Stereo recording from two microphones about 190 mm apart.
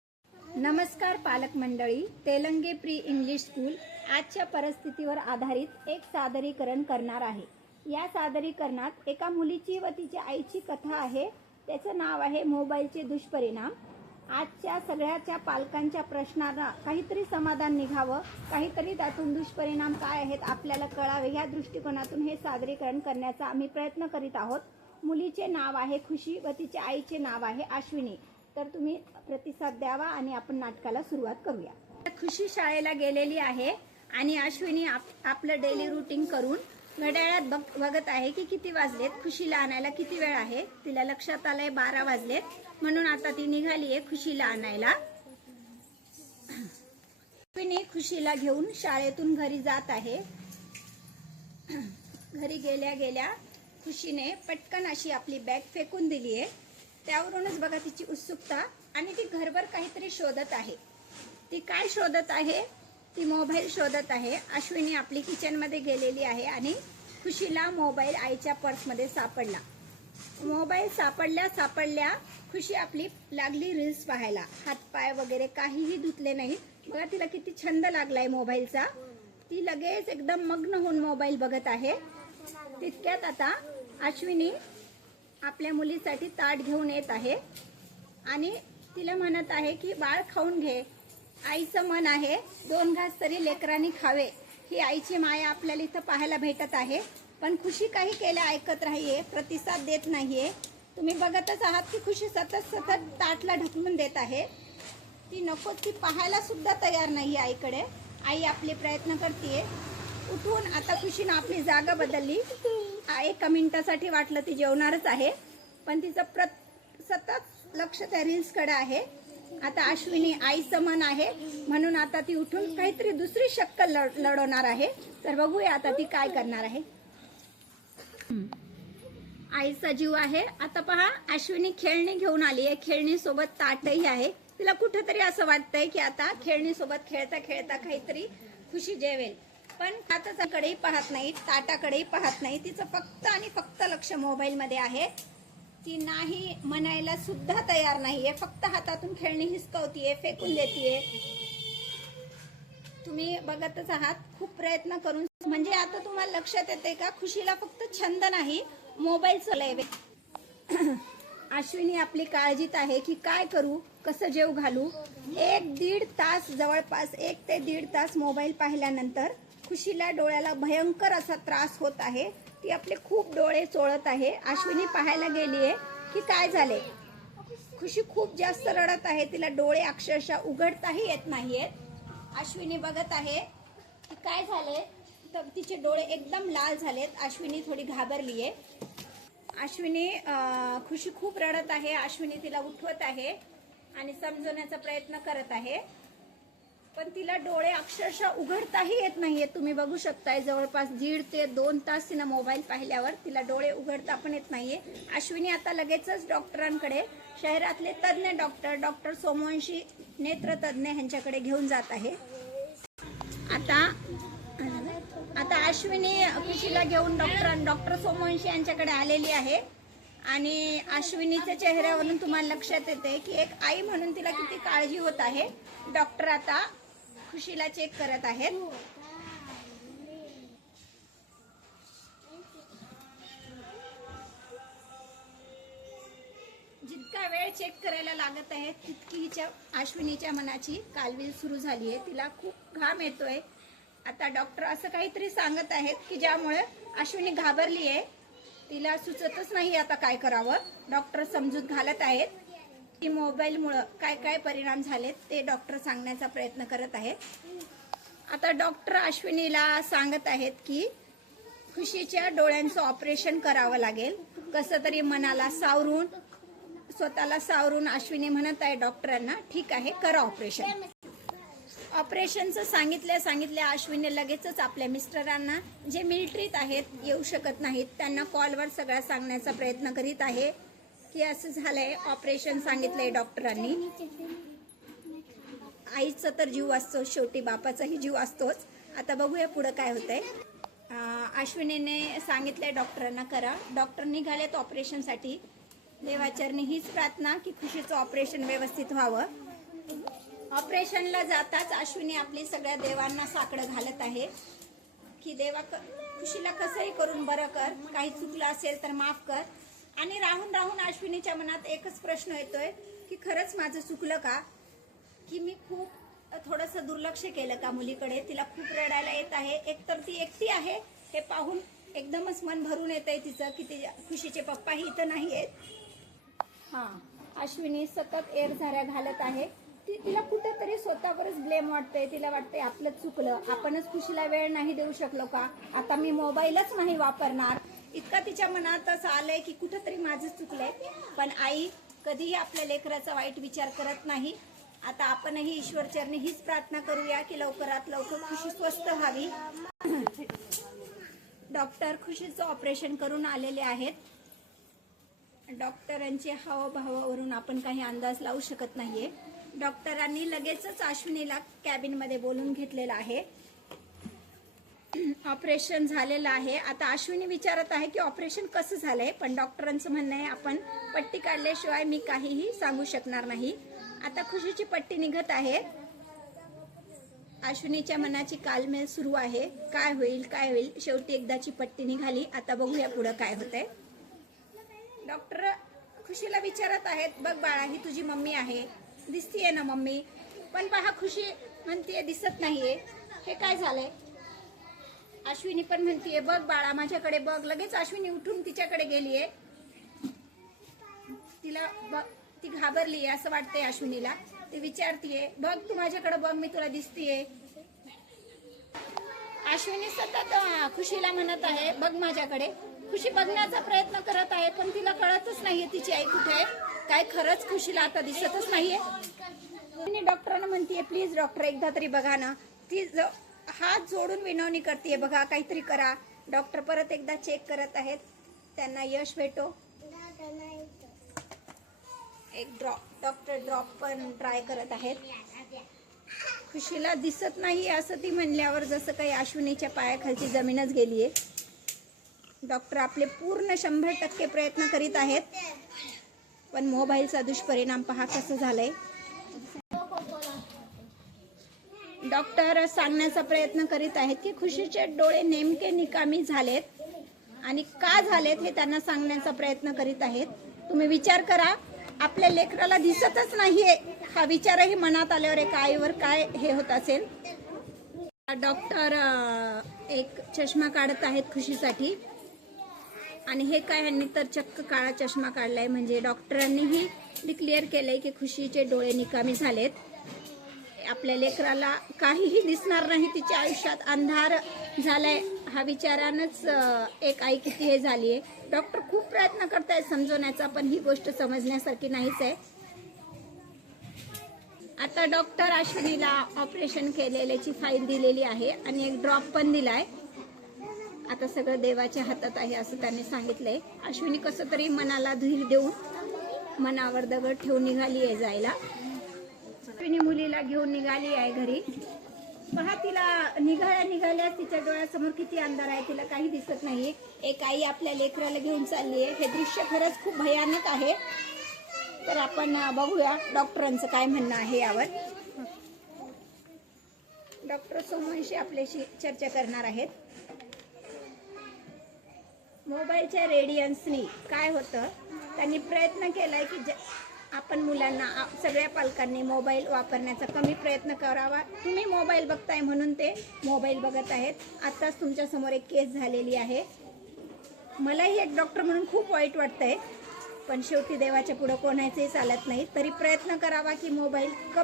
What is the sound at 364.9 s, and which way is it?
A woman's voice, 60° right (ahead or behind).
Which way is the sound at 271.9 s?
55° right (ahead or behind).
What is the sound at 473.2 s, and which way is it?
A woman's voice, 70° right (ahead or behind).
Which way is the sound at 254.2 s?
55° right (ahead or behind).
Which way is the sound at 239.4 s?
45° right (ahead or behind).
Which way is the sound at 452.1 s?
60° right (ahead or behind).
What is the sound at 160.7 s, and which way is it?
A woman's voice, 50° right (ahead or behind).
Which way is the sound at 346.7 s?
40° right (ahead or behind).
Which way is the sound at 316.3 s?
35° right (ahead or behind).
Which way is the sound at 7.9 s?
40° right (ahead or behind).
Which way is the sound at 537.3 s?
60° right (ahead or behind).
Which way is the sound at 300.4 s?
50° right (ahead or behind).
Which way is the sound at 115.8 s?
60° right (ahead or behind).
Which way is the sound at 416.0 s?
35° right (ahead or behind).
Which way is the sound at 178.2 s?
50° right (ahead or behind).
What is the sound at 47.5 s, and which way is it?
A woman's voice, 60° right (ahead or behind).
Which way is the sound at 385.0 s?
55° right (ahead or behind).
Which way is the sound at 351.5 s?
35° right (ahead or behind).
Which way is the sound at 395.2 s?
35° right (ahead or behind).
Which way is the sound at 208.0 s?
60° right (ahead or behind).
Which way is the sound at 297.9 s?
50° right (ahead or behind).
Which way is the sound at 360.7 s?
35° right (ahead or behind).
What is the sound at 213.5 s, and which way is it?
A woman's voice, 65° right (ahead or behind).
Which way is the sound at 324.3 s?
40° right (ahead or behind).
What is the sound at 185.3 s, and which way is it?
A woman's voice, 30° right (ahead or behind).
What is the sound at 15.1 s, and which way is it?
A woman's voice, 35° right (ahead or behind).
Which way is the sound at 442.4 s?
60° right (ahead or behind).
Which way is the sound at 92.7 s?
45° right (ahead or behind).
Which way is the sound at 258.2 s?
55° right (ahead or behind).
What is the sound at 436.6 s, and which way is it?
A woman's voice, 55° right (ahead or behind).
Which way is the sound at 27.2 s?
15° right (ahead or behind).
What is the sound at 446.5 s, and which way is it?
A woman's voice, 55° right (ahead or behind).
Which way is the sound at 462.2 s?
65° right (ahead or behind).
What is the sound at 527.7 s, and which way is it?
A woman's voice, 45° right (ahead or behind).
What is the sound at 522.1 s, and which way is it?
Speech, 25° right (ahead or behind).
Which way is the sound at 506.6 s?
60° right (ahead or behind).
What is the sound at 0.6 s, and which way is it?
A woman's voice, 40° right (ahead or behind).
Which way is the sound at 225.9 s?
65° right (ahead or behind).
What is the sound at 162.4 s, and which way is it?
A woman's voice, 60° right (ahead or behind).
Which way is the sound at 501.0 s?
65° right (ahead or behind).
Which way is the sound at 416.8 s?
35° right (ahead or behind).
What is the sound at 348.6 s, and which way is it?
A woman's voice, 40° right (ahead or behind).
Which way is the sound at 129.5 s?
65° right (ahead or behind).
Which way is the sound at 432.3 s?
40° right (ahead or behind).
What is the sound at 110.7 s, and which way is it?
A woman's voice, 45° right (ahead or behind).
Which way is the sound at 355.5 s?
40° right (ahead or behind).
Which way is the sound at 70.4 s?
60° right (ahead or behind).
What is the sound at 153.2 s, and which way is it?
A woman's voice, 25° right (ahead or behind).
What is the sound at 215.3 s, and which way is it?
A woman's voice, 60° right (ahead or behind).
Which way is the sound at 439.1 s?
50° right (ahead or behind).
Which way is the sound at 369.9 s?
65° right (ahead or behind).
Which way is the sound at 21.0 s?
40° right (ahead or behind).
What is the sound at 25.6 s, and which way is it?
A woman's voice, 40° right (ahead or behind).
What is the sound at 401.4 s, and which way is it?
A woman's voice, 55° right (ahead or behind).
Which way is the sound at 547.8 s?
70° right (ahead or behind).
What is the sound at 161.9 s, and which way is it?
A woman's voice, 45° right (ahead or behind).